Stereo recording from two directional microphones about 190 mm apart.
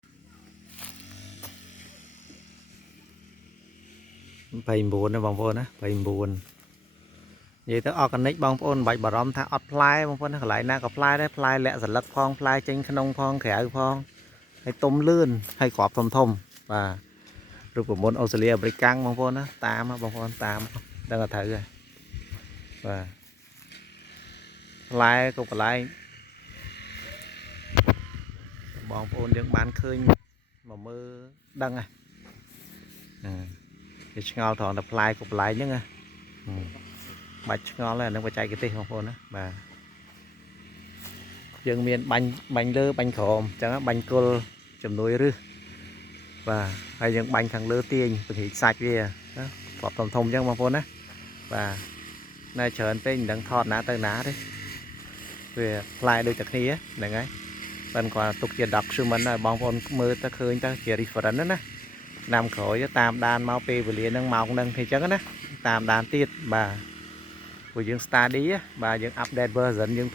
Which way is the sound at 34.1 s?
5° left (ahead or behind).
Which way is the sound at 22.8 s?
10° left (ahead or behind).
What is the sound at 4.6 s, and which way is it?
Speech, 5° left (ahead or behind).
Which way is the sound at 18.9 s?
15° right (ahead or behind).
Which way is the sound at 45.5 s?
60° left (ahead or behind).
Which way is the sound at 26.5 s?
60° left (ahead or behind).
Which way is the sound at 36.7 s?
40° left (ahead or behind).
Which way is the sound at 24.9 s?
5° left (ahead or behind).